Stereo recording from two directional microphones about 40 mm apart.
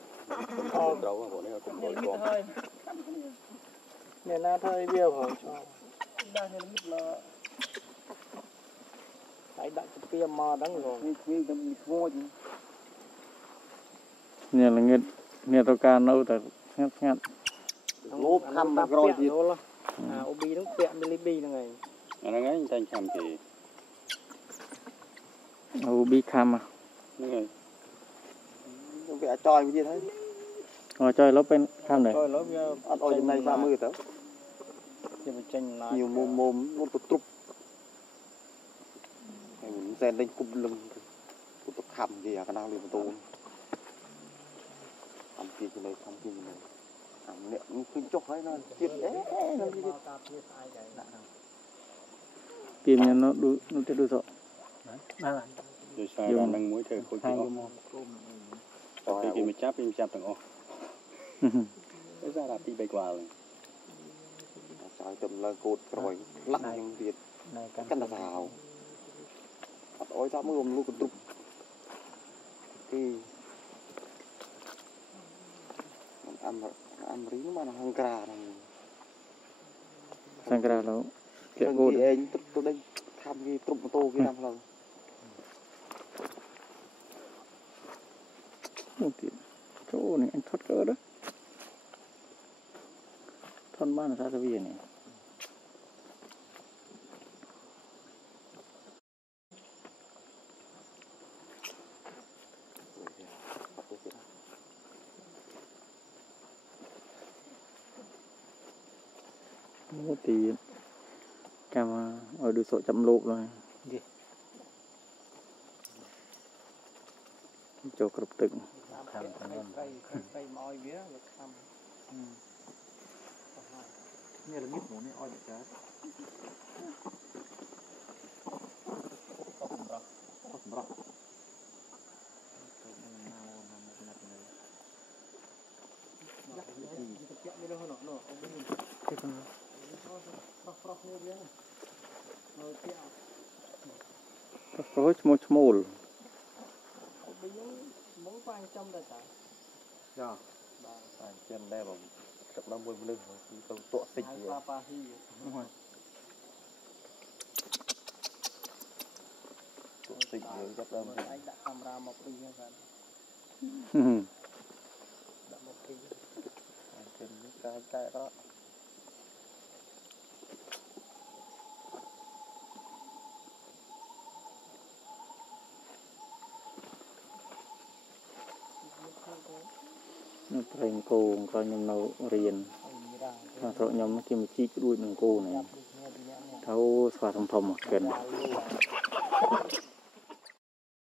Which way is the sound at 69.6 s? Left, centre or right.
Left.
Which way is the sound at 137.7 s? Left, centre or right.
Left.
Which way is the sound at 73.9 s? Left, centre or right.
Left.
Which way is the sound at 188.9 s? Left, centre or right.
Left.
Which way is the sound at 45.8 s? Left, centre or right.
Centre.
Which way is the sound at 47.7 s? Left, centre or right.
Centre.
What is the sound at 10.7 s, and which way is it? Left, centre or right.
Speech, left.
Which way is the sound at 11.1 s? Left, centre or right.
Centre.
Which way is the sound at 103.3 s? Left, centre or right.
Left.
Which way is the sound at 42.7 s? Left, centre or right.
Left.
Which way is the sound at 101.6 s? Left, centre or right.
Left.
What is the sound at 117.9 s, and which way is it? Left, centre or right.
Speech, centre.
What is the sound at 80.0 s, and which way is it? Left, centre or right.
Insect, centre.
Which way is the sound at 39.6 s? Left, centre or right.
Left.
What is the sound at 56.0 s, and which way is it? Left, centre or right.
Speech, centre.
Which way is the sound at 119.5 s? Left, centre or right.
Left.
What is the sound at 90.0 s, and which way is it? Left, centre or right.
Speech, centre.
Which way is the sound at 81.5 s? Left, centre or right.
Centre.